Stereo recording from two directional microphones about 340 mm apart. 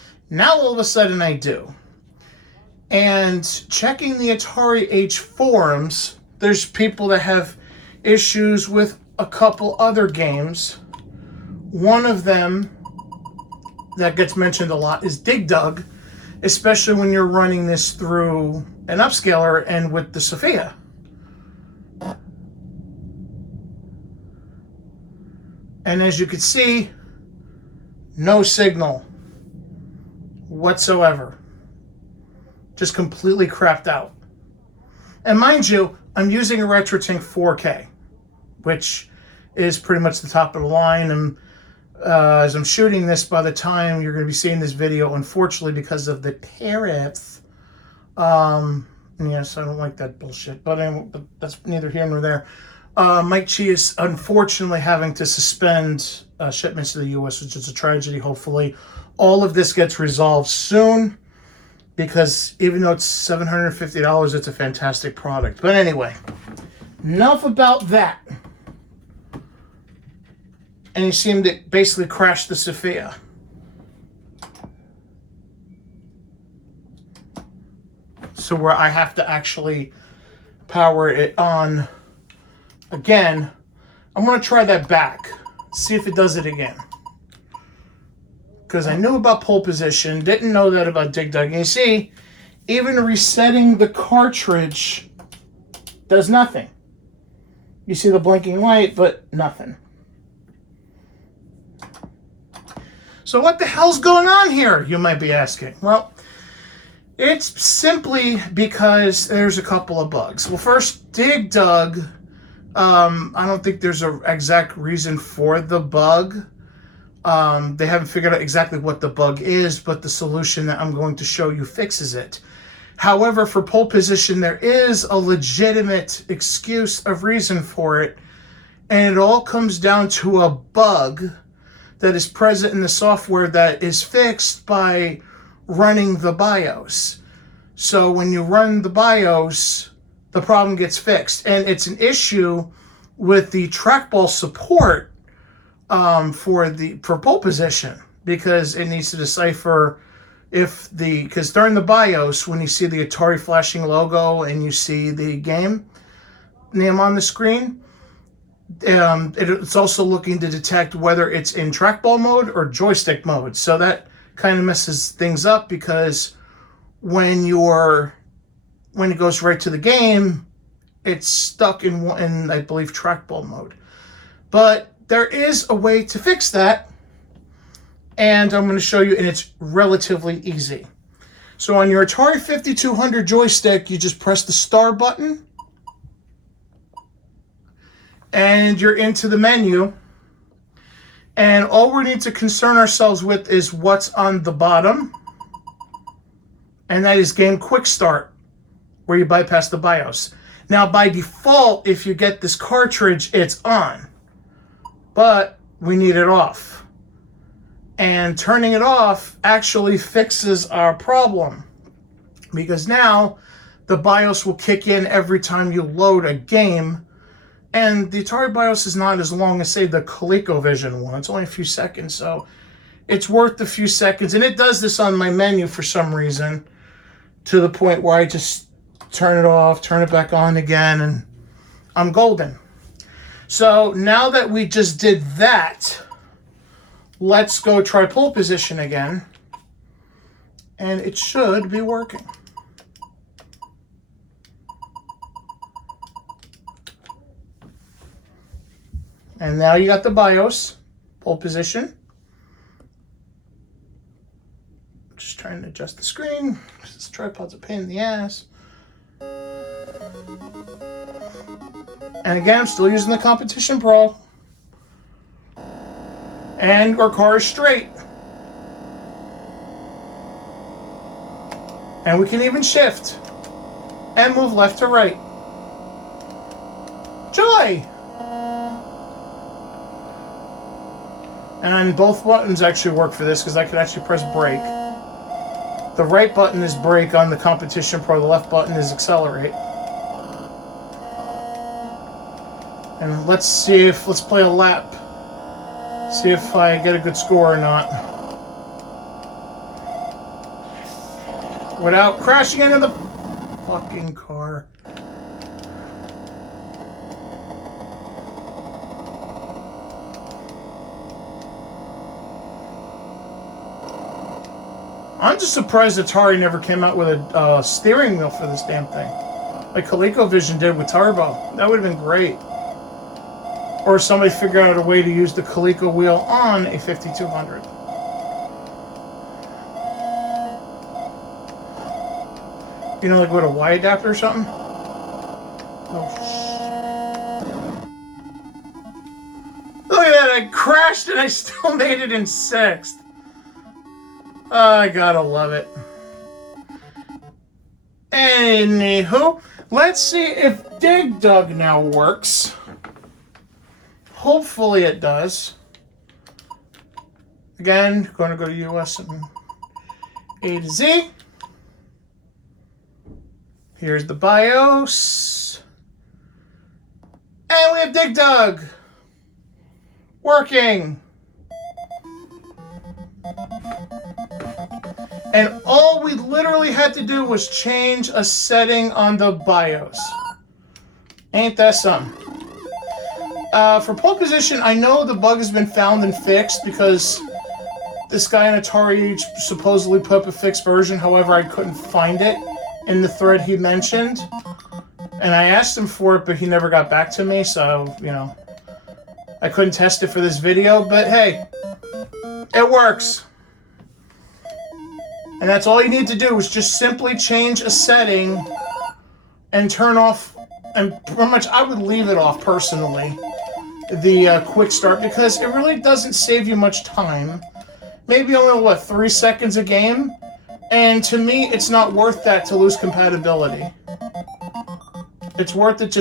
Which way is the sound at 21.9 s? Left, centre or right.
Centre.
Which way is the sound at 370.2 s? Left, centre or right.
Centre.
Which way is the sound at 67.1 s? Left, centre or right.
Right.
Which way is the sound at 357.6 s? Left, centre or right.
Centre.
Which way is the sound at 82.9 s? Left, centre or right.
Centre.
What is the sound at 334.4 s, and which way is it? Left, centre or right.
Hum, centre.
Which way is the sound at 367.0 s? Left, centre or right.
Centre.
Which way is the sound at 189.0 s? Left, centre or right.
Centre.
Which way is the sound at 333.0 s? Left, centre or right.
Centre.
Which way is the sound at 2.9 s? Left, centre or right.
Centre.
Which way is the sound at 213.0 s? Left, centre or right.
Centre.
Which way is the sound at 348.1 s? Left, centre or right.
Centre.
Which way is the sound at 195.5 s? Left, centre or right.
Centre.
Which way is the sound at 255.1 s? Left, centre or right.
Centre.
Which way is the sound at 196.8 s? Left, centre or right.
Centre.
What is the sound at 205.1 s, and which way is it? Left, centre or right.
Speech, centre.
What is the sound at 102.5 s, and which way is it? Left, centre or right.
Vehicle, centre.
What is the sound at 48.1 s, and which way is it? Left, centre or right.
Speech, centre.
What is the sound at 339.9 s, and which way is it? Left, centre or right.
Speech, centre.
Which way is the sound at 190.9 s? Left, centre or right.
Centre.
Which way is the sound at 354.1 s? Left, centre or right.
Centre.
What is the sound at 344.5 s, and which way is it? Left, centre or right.
Music, centre.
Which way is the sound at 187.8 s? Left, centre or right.
Centre.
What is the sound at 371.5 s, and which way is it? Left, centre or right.
Music, centre.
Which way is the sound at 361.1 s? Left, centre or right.
Centre.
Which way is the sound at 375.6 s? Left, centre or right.
Centre.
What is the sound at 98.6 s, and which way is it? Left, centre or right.
Speech, centre.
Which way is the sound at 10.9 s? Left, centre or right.
Centre.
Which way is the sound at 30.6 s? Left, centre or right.
Centre.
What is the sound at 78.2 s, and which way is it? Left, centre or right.
Speech, centre.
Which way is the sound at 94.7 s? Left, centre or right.
Centre.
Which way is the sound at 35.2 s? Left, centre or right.
Centre.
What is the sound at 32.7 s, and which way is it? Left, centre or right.
Speech, centre.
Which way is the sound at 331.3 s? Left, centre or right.
Centre.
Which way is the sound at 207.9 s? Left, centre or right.
Centre.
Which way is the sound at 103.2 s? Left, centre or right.
Centre.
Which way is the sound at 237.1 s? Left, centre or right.
Centre.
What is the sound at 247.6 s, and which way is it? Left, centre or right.
Boat, centre.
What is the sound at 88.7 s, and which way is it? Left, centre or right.
Speech, centre.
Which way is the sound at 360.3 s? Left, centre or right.
Centre.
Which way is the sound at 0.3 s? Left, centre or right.
Centre.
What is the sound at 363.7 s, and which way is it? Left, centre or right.
Speech, centre.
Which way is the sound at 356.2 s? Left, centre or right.
Centre.